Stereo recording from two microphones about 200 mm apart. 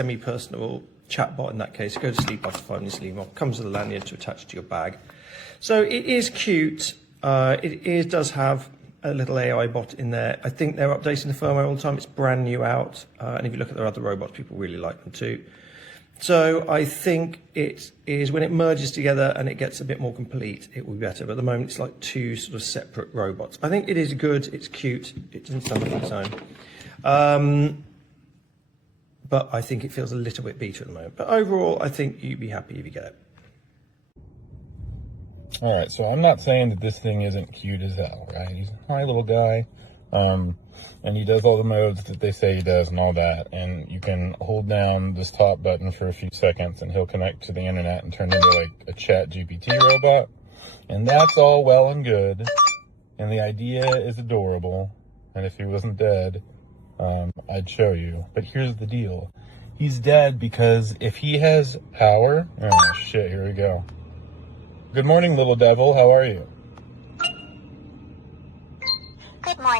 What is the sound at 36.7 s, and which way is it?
Speech, 60° left (ahead or behind).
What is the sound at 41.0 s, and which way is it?
Speech, 65° left (ahead or behind).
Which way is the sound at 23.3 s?
Centre (ahead or behind).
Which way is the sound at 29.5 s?
Centre (ahead or behind).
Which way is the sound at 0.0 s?
Centre (ahead or behind).